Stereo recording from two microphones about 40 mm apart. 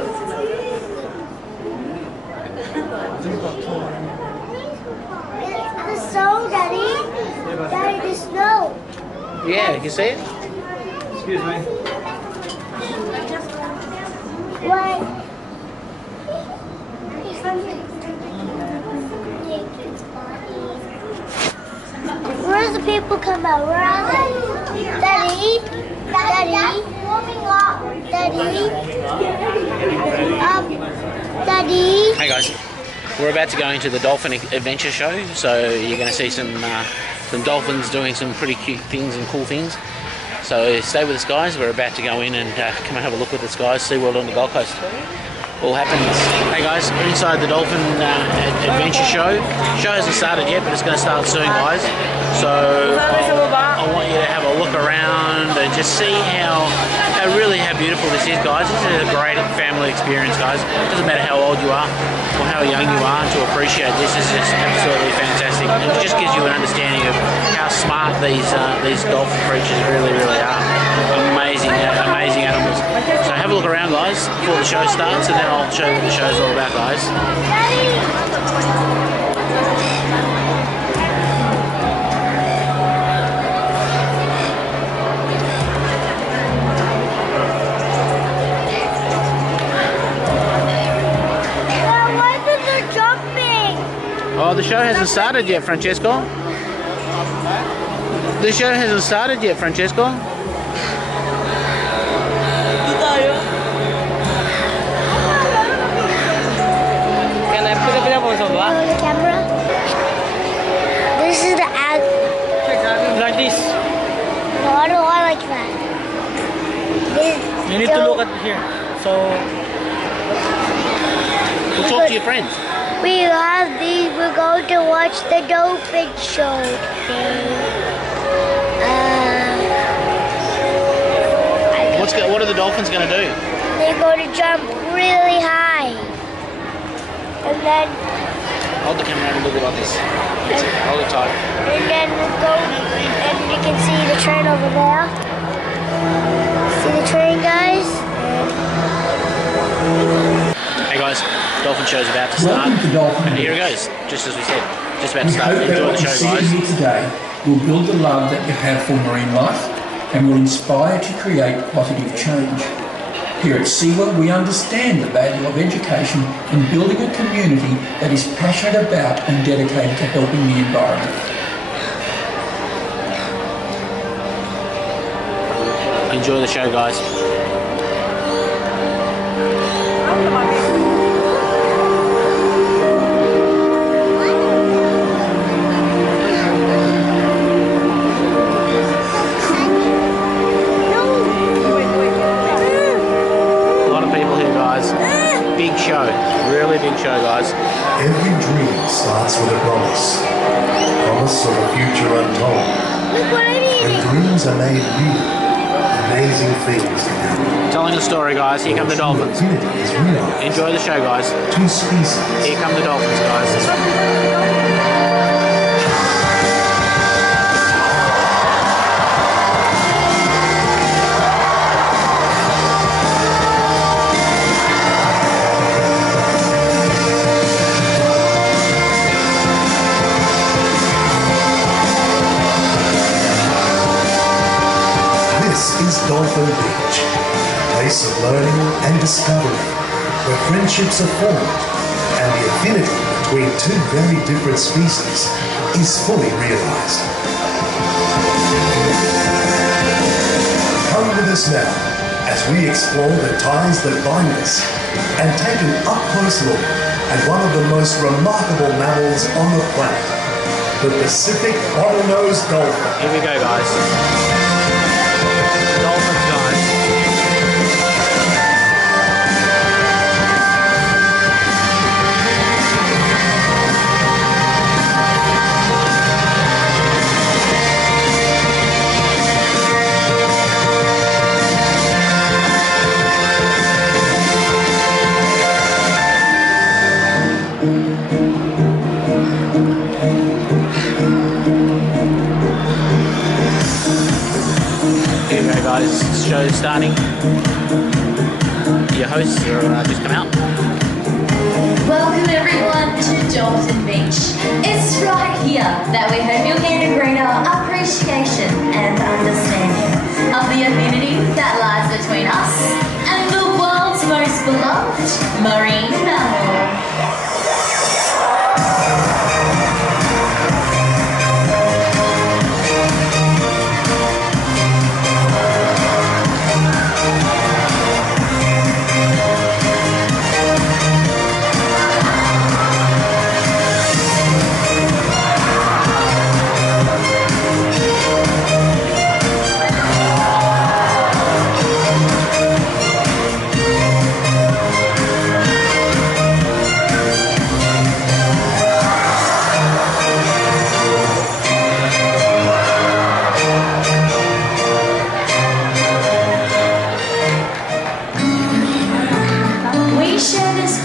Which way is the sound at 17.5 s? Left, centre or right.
Centre.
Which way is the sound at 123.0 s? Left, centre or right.
Centre.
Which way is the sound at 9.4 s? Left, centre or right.
Centre.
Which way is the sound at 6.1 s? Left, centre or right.
Centre.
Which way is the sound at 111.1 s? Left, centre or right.
Centre.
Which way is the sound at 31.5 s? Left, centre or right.
Centre.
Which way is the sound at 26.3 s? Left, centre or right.
Centre.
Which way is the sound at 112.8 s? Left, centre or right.
Centre.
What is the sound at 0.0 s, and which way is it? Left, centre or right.
Chatter, centre.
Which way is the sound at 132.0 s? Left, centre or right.
Left.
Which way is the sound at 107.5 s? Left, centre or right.
Right.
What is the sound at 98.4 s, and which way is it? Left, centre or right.
Speech, left.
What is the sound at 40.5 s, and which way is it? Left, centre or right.
Speech, centre.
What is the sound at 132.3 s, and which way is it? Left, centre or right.
Speech, left.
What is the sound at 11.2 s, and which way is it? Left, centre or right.
Speech, centre.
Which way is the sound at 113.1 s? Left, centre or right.
Right.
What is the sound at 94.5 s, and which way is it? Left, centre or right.
Speech, left.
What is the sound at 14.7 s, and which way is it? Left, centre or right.
Speech, right.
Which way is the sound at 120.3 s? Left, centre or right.
Centre.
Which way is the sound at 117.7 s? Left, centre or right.
Right.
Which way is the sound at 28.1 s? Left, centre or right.
Centre.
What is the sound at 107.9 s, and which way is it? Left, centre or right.
Chatter, right.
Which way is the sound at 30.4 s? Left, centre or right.
Centre.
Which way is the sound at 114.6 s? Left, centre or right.
Centre.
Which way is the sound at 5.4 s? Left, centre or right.
Centre.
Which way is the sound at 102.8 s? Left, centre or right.
Centre.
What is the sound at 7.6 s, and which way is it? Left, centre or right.
Children playing, left.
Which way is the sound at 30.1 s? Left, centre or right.
Right.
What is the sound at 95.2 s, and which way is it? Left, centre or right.
Speech, centre.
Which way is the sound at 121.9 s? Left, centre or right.
Left.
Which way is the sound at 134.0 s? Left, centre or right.
Centre.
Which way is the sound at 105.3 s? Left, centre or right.
Right.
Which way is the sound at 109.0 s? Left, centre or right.
Centre.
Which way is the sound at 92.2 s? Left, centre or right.
Left.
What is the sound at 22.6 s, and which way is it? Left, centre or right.
Children playing, right.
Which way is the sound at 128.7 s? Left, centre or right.
Centre.